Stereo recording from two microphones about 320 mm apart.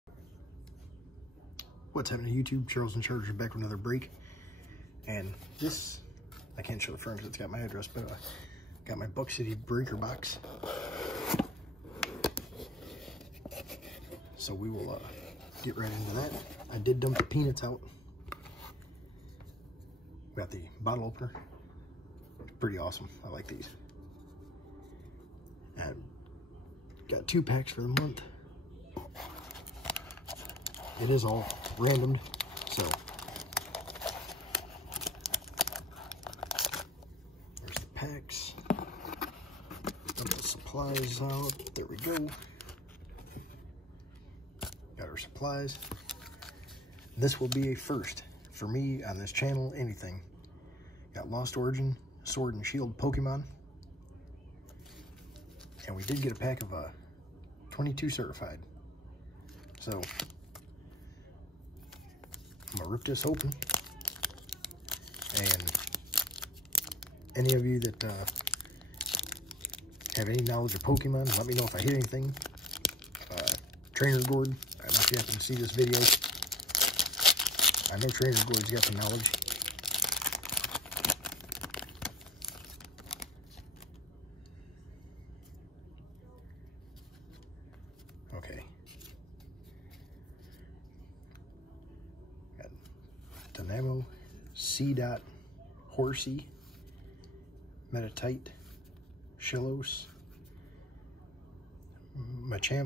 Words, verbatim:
What's happening to YouTube? Charles and Chargers back with another break. And this, I can't show the front because it's got my address, but I uh, got my Buck City breaker box. So we will uh, get right into that. I did dump the peanuts out. Got the bottle opener. Pretty awesome. I like these. And got two packs for the month. It is all randomed, so there's the packs. Dump the supplies out. There we go. Got our supplies. This will be a first for me on this channel. Anything. Got Lost Origin, Sword and Shield Pokemon. And we did get a pack of uh, twenty-two certified. So I'm gonna rip this open, and any of you that uh, have any knowledge of Pokemon, let me know if I hit anything. Uh, Trainer Gord, I don't know if you happen to see this video. I know Trainer Gord's got the knowledge. Okay. Dynamo, C-Dot, Horsey, Metatite, Shellos, Machamp,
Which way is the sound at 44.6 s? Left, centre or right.
Centre.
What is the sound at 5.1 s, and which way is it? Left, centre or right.
Speech, centre.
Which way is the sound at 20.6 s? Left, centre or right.
Centre.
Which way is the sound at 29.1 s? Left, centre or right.
Centre.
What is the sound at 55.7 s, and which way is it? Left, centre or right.
Speech, centre.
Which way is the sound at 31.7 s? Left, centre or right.
Centre.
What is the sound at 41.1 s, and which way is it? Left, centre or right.
Speech, centre.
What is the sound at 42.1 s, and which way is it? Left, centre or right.
Speech, centre.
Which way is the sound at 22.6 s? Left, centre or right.
Centre.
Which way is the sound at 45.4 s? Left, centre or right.
Centre.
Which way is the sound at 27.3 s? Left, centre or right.
Centre.